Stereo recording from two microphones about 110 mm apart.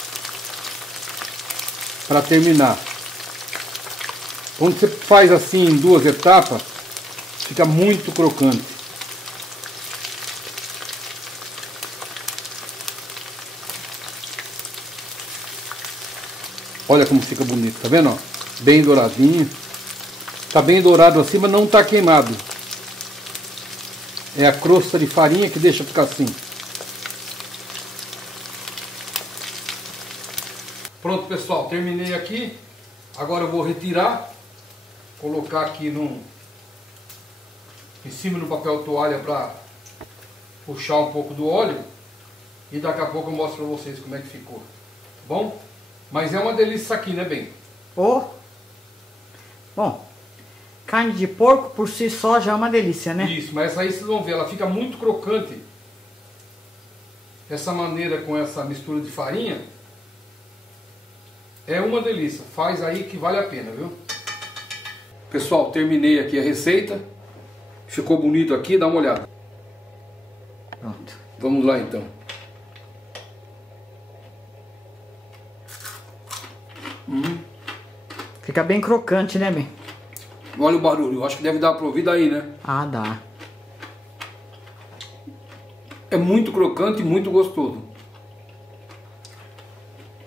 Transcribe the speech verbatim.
para terminar. Quando você faz assim em duas etapas, fica muito crocante. Olha como fica bonito, tá vendo? Ó? Bem douradinho. Tá bem dourado assim, mas não tá queimado. É a crosta de farinha que deixa ficar assim. Pronto, pessoal, terminei aqui. Agora eu vou retirar. Colocar aqui no, em cima do papel toalha para puxar um pouco do óleo. E daqui a pouco eu mostro para vocês como é que ficou. Tá bom? Mas é uma delícia isso aqui, né, bem? Oh. Bom, carne de porco por si só já é uma delícia, né? Isso, mas essa aí vocês vão ver, ela fica muito crocante. Essa maneira com essa mistura de farinha é uma delícia. Faz aí que vale a pena, viu? Pessoal, terminei aqui a receita. Ficou bonito aqui, dá uma olhada. Pronto. Vamos lá então. Hum. Fica bem crocante, né, bem? Olha o barulho, eu acho que deve dar pra ouvir daí, né? Ah, dá. É muito crocante e muito gostoso.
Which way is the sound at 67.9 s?
5° left (ahead or behind).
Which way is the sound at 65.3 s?
5° left (ahead or behind).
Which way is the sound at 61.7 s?
5° right (ahead or behind).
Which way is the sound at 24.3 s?
40° right (ahead or behind).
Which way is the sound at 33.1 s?
Centre (ahead or behind).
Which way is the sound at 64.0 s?
Centre (ahead or behind).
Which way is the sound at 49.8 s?
Centre (ahead or behind).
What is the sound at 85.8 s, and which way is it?
Speech, centre (ahead or behind).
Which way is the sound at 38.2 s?
Centre (ahead or behind).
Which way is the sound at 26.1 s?
Centre (ahead or behind).